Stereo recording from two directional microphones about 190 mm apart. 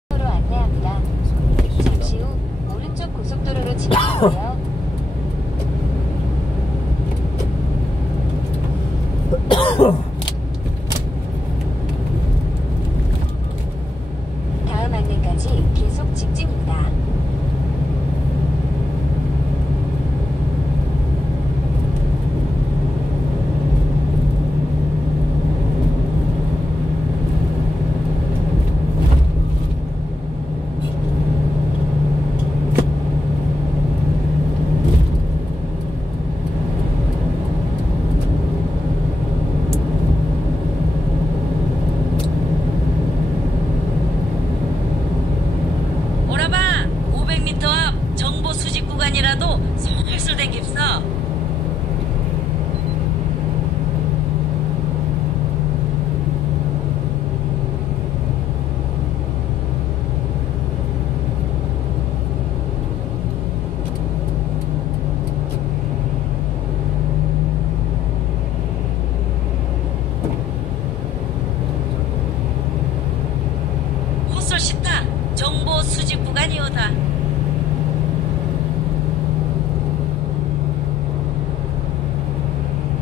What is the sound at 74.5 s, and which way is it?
Vehicle, 60° right (ahead or behind).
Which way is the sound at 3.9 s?
25° left (ahead or behind).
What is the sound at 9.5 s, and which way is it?
Throat clearing, 30° left (ahead or behind).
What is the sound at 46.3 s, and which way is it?
Vehicle, 65° right (ahead or behind).